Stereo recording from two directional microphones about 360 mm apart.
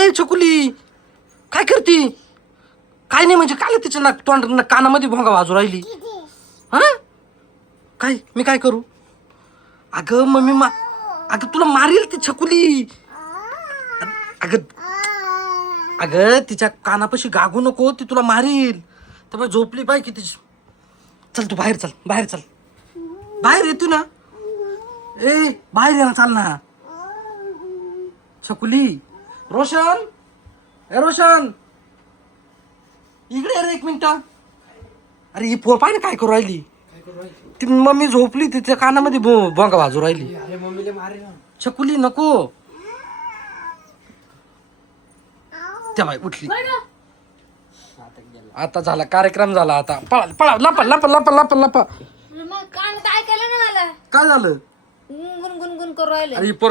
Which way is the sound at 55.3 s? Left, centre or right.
Centre.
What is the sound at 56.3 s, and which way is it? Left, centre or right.
Speech, centre.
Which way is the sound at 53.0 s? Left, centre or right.
Centre.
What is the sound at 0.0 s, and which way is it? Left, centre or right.
Speech, centre.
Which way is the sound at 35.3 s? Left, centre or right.
Centre.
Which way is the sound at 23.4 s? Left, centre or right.
Centre.